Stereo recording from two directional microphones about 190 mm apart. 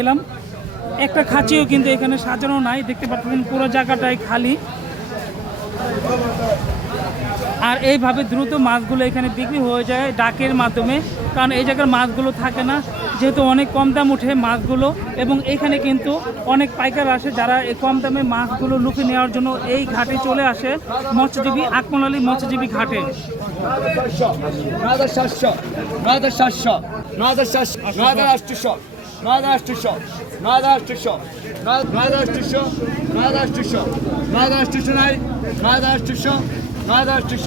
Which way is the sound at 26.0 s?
30° right (ahead or behind).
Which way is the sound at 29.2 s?
30° right (ahead or behind).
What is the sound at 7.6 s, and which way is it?
Speech, centre (ahead or behind).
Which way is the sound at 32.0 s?
45° right (ahead or behind).